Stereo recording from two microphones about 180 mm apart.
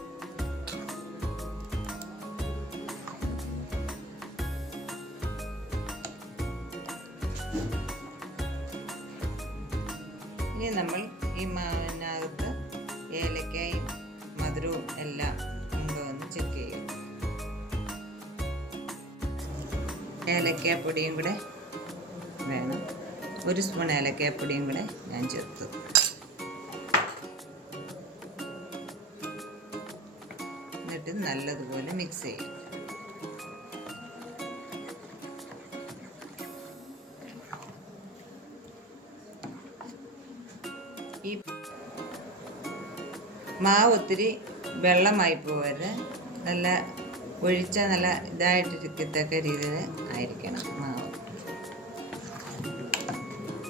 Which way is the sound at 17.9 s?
Centre (ahead or behind).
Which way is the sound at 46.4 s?
55° right (ahead or behind).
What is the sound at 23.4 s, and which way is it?
Speech, 65° right (ahead or behind).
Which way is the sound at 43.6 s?
50° right (ahead or behind).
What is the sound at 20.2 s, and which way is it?
Speech, 65° right (ahead or behind).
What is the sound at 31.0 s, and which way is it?
Music, 55° right (ahead or behind).